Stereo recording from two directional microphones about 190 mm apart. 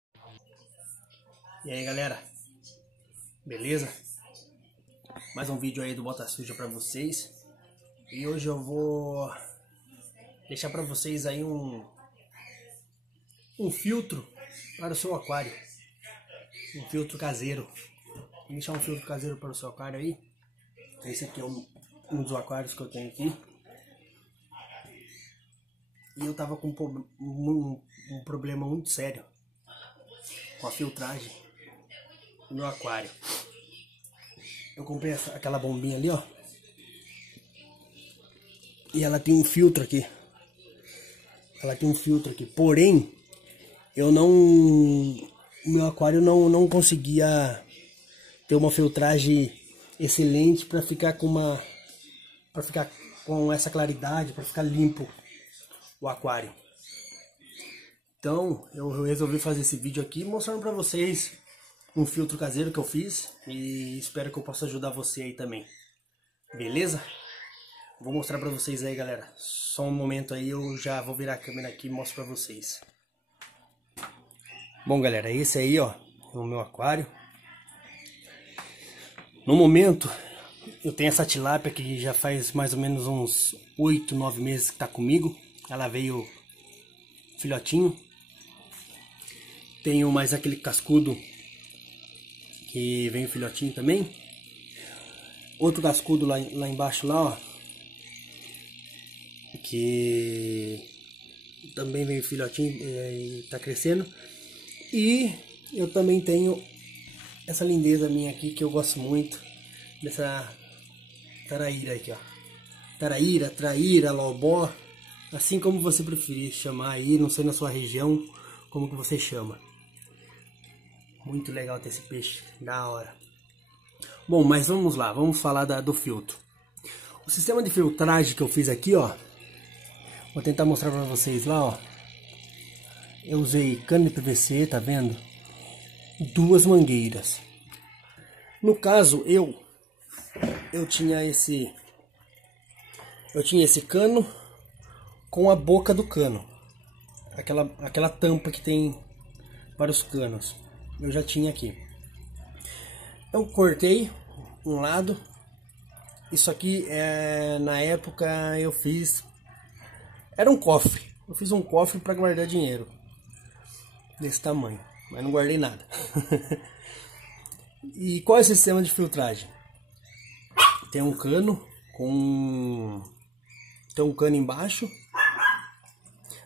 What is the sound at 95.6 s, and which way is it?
Speech, 10° right (ahead or behind).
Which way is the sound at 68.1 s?
Centre (ahead or behind).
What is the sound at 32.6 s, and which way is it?
Speech, centre (ahead or behind).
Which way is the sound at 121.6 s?
15° right (ahead or behind).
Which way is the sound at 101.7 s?
10° right (ahead or behind).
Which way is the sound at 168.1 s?
25° right (ahead or behind).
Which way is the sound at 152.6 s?
30° right (ahead or behind).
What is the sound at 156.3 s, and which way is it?
Speech, 25° right (ahead or behind).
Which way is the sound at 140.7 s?
25° right (ahead or behind).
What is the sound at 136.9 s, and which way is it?
Speech, 20° right (ahead or behind).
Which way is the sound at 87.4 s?
5° right (ahead or behind).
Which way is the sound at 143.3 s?
30° right (ahead or behind).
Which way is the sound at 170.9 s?
30° right (ahead or behind).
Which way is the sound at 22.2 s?
10° left (ahead or behind).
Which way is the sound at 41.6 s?
40° left (ahead or behind).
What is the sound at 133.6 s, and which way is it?
Speech, 20° right (ahead or behind).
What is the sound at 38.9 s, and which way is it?
Speech, 50° left (ahead or behind).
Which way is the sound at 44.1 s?
35° left (ahead or behind).